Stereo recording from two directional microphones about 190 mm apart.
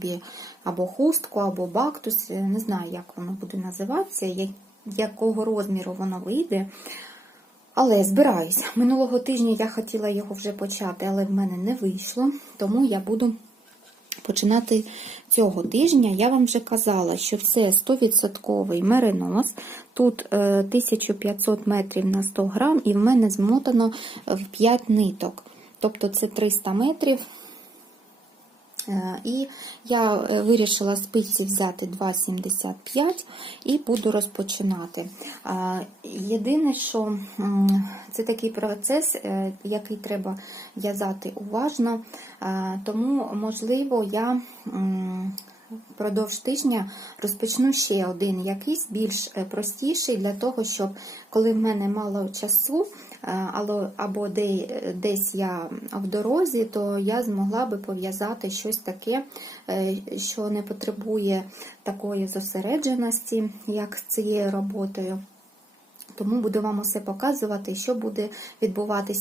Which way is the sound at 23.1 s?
15° right (ahead or behind).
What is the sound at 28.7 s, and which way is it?
Speech, 15° right (ahead or behind).